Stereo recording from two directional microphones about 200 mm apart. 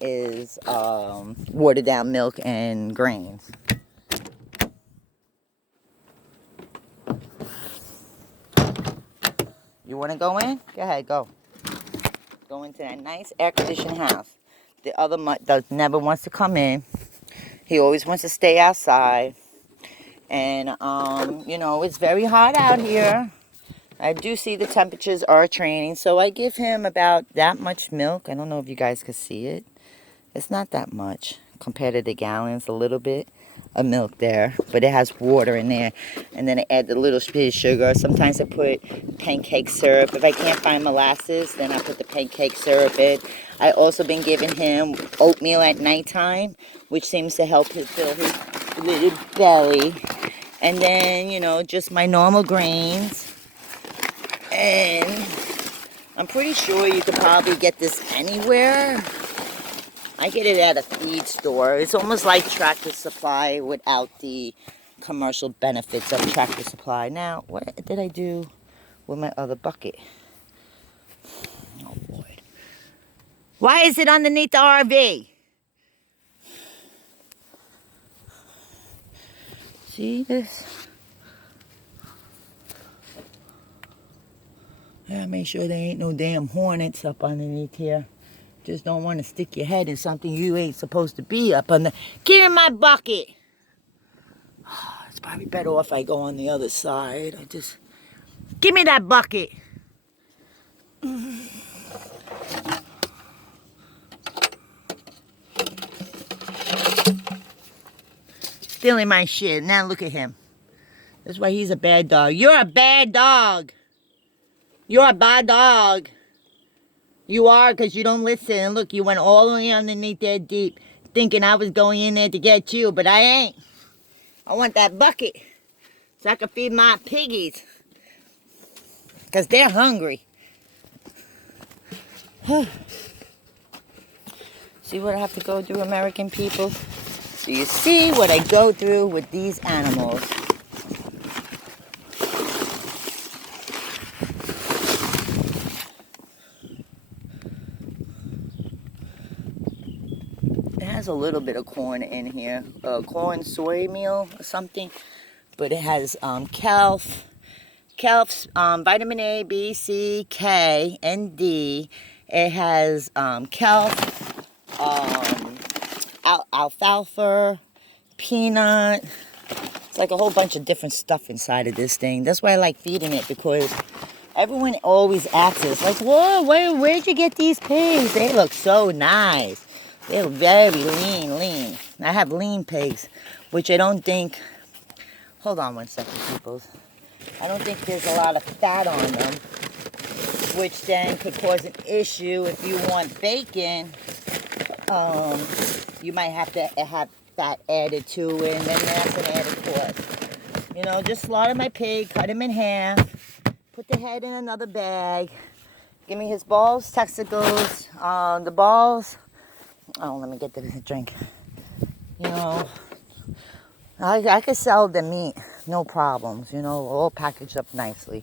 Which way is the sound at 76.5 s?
40° right (ahead or behind).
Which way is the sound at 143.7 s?
5° left (ahead or behind).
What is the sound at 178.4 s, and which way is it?
Speech, 30° right (ahead or behind).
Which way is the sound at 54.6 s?
45° right (ahead or behind).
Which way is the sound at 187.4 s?
40° right (ahead or behind).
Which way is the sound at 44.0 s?
40° right (ahead or behind).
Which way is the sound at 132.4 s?
35° right (ahead or behind).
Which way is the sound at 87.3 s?
35° right (ahead or behind).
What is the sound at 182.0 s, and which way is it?
Speech, 20° right (ahead or behind).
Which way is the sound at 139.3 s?
15° right (ahead or behind).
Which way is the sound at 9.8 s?
20° right (ahead or behind).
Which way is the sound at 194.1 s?
45° right (ahead or behind).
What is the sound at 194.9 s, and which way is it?
Speech, 40° right (ahead or behind).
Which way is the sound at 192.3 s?
50° right (ahead or behind).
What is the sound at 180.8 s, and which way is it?
Speech, 5° right (ahead or behind).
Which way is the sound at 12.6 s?
40° right (ahead or behind).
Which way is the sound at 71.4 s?
30° right (ahead or behind).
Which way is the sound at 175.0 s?
25° right (ahead or behind).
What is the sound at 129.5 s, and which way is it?
Speech, 45° right (ahead or behind).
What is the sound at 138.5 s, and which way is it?
Speech, 45° right (ahead or behind).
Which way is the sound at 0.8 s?
25° left (ahead or behind).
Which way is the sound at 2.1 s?
Centre (ahead or behind).